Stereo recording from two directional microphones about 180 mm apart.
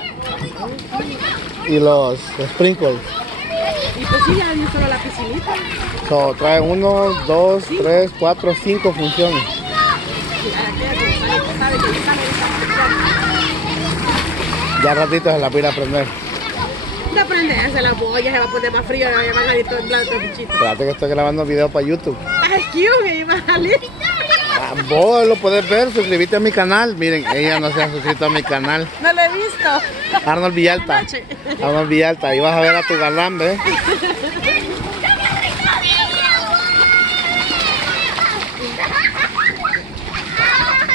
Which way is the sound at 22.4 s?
70° right (ahead or behind).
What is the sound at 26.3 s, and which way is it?
Speech, 15° right (ahead or behind).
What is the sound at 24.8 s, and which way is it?
Speech, centre (ahead or behind).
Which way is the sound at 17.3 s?
85° right.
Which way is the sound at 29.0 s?
25° right (ahead or behind).